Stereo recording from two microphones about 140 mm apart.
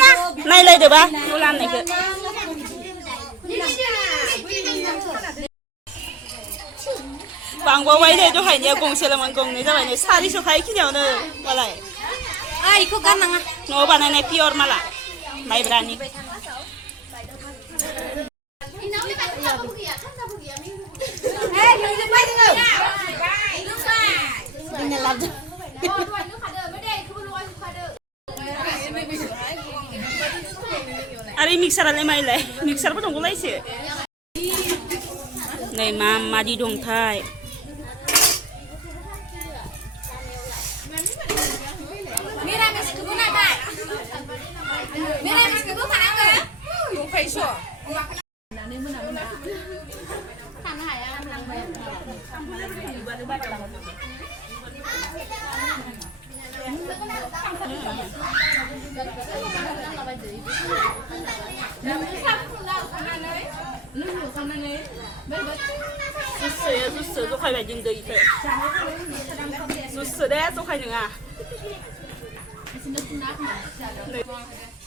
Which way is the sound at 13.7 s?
5° right (ahead or behind).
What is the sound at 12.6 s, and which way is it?
Speech, 55° left (ahead or behind).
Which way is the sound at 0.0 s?
15° right (ahead or behind).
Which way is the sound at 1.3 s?
Centre (ahead or behind).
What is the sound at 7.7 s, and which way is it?
A woman's voice, 10° right (ahead or behind).